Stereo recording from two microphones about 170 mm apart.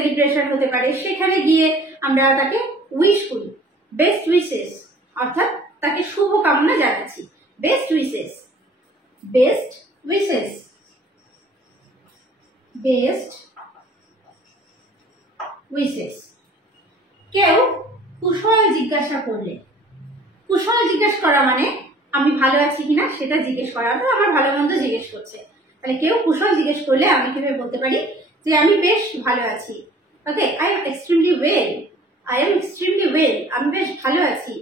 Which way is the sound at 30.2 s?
15° right (ahead or behind).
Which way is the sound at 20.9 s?
15° right (ahead or behind).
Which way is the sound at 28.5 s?
25° right (ahead or behind).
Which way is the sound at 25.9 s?
15° right (ahead or behind).